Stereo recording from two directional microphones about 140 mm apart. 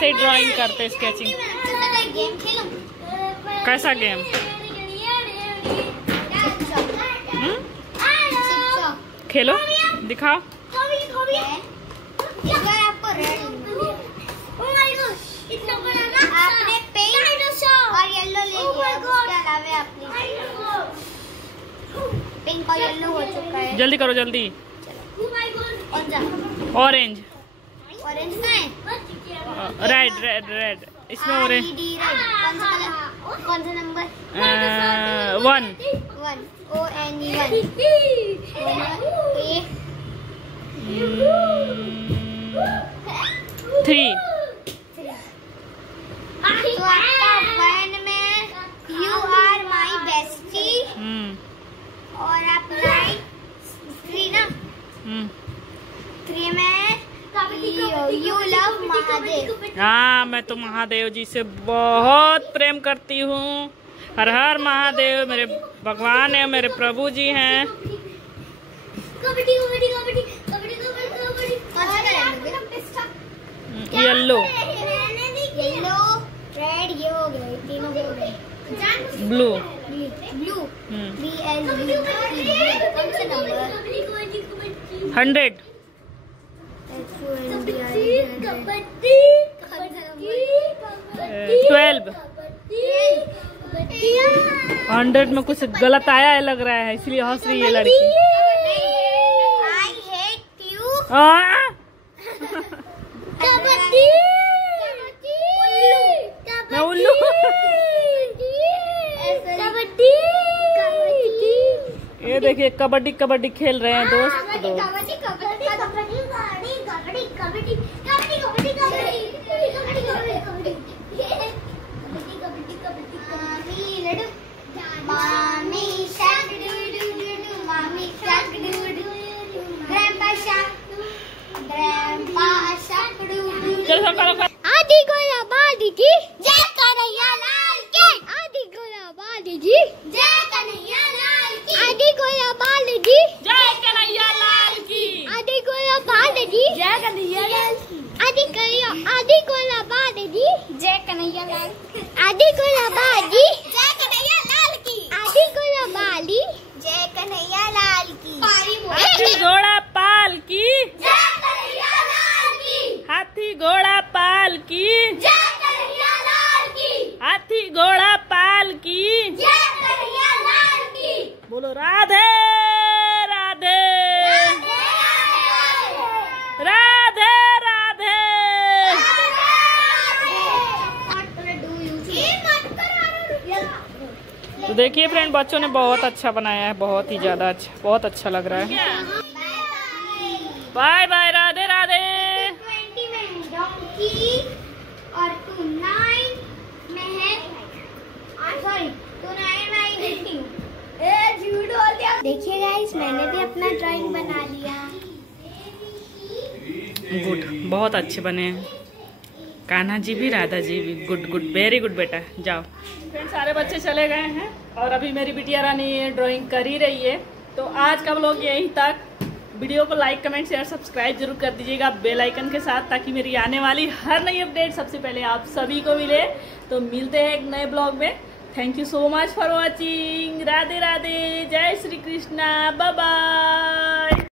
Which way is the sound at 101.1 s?
10° left (ahead or behind).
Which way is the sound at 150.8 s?
20° left (ahead or behind).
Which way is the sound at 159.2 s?
5° right (ahead or behind).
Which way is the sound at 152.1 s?
10° left (ahead or behind).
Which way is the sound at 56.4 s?
50° left (ahead or behind).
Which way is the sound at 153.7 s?
25° left (ahead or behind).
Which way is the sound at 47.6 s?
55° left (ahead or behind).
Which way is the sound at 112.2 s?
15° left (ahead or behind).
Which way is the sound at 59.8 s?
10° left (ahead or behind).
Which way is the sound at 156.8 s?
20° left (ahead or behind).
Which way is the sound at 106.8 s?
10° left (ahead or behind).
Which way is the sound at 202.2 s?
65° left (ahead or behind).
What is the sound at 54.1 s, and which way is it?
Children playing, 55° left (ahead or behind).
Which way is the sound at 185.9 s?
Centre (ahead or behind).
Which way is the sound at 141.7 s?
5° left (ahead or behind).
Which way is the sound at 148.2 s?
5° right (ahead or behind).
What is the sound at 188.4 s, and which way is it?
Speech, 5° right (ahead or behind).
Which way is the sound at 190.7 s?
Centre (ahead or behind).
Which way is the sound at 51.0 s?
5° left (ahead or behind).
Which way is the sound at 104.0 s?
90° right.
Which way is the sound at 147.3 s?
30° left (ahead or behind).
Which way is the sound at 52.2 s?
55° left (ahead or behind).